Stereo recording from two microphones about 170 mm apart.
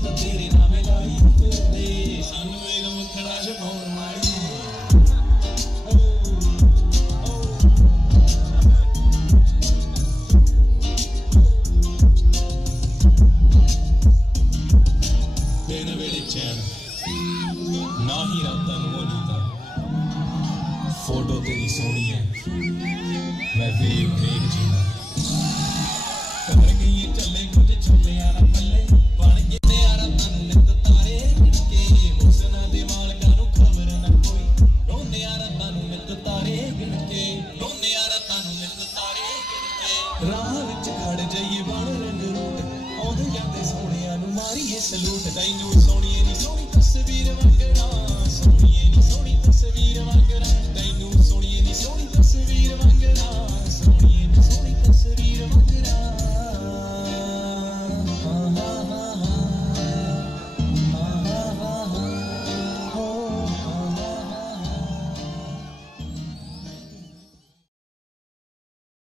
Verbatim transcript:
तेरे नाम लाई फिरदे सानू एक मुखड़ा छपाउण माड़ी दिन वेले चैन ना ही रातां नूं नींदा फोटो तेरी सोहनी है मैं वेख वेख जीना कर गई चले कुछ छुपे यारा पल्ले बन गए यारा तन्नू नित तारे गिणके हुस्ना दे मालकां नूं खबर ना कोई रोने यारा तन्नू नित तारे गिणके रोने यारा तन्नू नित तारे गिणके राह विच खड़ जाइए बन रंग रूट आउंदे जांदे सोहणियां नूं मारीए सलूट तैनू सोहणीए नी सोहणी तस्वीर वंगड़ा सोहणीए नी सोहणी तस्वीर वंगड़ा तैनू सोहणीए नी सोहणी तस्वीर वंगड़ा सोहणीए नी सोहणी तस्वीर वंगड़ा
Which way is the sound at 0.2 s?
Centre (ahead or behind).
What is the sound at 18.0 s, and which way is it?
Music, centre (ahead or behind).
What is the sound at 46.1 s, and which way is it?
Music, centre (ahead or behind).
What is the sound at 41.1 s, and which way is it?
Music, centre (ahead or behind).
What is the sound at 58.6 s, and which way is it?
Music, centre (ahead or behind).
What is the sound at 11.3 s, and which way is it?
Music, centre (ahead or behind).